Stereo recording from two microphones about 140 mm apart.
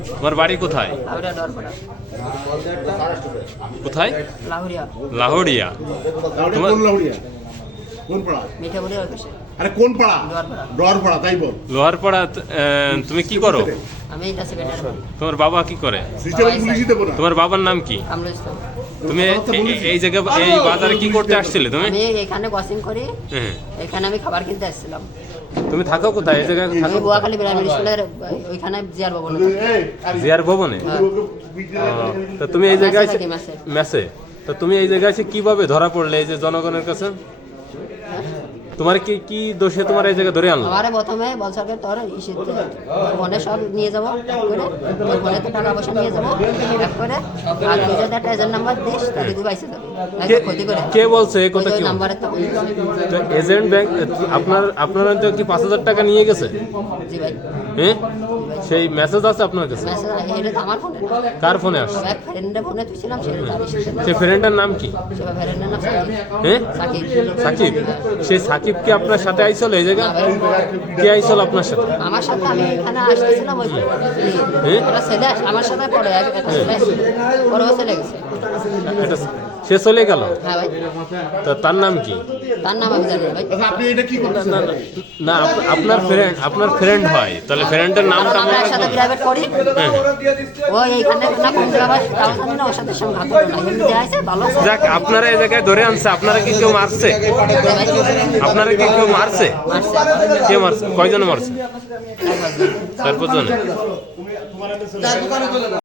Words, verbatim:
তোমার বাড়ি কোথায়? কোথায়? লাহোরিয়া। লোহারপাড়া। তুমি কি করো? তোমার বাবা কি করে? তোমার বাবার নাম কি? তুমি এই জায়গায় এই বাজারে কি করতে আসছিলে? তুমি এখানে ওয়াশিং করি, এখানে আমি খাবার কিনতে আসছিলাম। তুমি থাকো কোথায়? এই জায়গায় থাকো? বোয়াখালী প্রাইমারি স্কুলের ওইখানে জিয়ার ভবনে। জিয়ার ভবনে? তো তুমি এই জায়গায় মেসে, তো তুমি এই জায়গায় কিভাবে ধরা পড়লে এই যে জনগণের কাছে? তোমার কি কি দোষে তোমার এই জায়গায় ধরে আনলো? আমারে প্রথমে বলছে তোর ইসেতে ফোনে সব নিয়ে যাব করে, তোর ফোনে তো টাকা পয়সা নিয়ে যাব এক করে, আর তুই যদি একটা এজেন্ট নাম্বার দিস তাহলে তুই পাইছিস। কে ক্ষতি করে? কে বলছে এই কথা? কি নাম্বারে তো এজেন্ট ব্যাংক আপনার আপনারা তো কি পাঁচ হাজার টাকা নিয়ে গেছে? জি ভাই। হ্যাঁ, সেই মেসেজ আছে আপনার কাছে? মেসেজ এটা আমার ফোনে না। কার ফোনে আসছে? এক ফ্রেন্ডের ফোনে তুইছিলাম, সেই ফ্রেন্ডের নাম কি? সেই ফ্রেন্ডের নাম হ্যাঁ সাকিব। সাকিব? সেই সাকিব কি আপনার সাথে আইছিল এই জায়গা? কে আইছিল আপনার সাথে? আমার সাথে আমি এখানে আসছিলাম, ওই ওরা ছেলে আমার সাথে পড়ে একটা ছেলে পরে চলে গেছে। এটা সে চলে গেল? হ্যাঁ ভাই। তো তার নাম কি? তার নাম আমি জানি ভাই। আপনি এটা কি করতেছেন? না আপনার ফ্রেন্ড, আপনার ফ্রেন্ড হয়, তাহলে ফ্রেন্ডের নামটা আমরা একসাথে প্রাইভেট করি। ওই এইখানে না কোন জায়গা তাও জানি না, ওর সাথে সঙ্গে হাত ধরে না এমনি দেখাইছে ভালো। যাক, আপনারা এই জায়গায় ধরে আনছে, আপনারা কি কেউ মারছে? আপনারা কি কেউ মারছে? মারছে। কে মারছে? কয়জন মারছে? চার পাঁচ জন।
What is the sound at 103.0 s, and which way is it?
A man's voice, 5° left (ahead or behind).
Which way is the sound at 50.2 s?
15° left (ahead or behind).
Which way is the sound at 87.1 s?
5° left (ahead or behind).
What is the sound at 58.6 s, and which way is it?
A man's voice, 25° left (ahead or behind).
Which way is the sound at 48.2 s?
15° left (ahead or behind).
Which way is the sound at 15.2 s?
5° left (ahead or behind).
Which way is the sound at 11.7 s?
5° left (ahead or behind).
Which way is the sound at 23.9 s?
15° left (ahead or behind).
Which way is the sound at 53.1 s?
25° left (ahead or behind).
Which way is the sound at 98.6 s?
10° left (ahead or behind).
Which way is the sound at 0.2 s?
5° left (ahead or behind).